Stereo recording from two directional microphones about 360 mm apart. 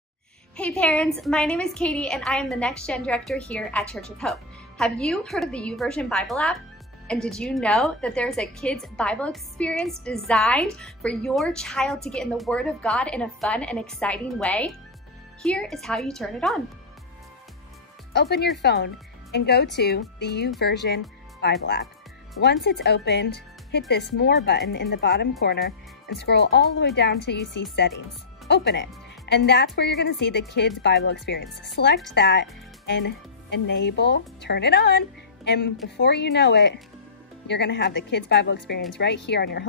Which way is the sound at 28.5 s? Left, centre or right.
Left.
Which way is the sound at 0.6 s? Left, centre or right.
Centre.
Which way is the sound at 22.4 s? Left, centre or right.
Left.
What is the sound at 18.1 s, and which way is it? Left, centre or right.
Speech, left.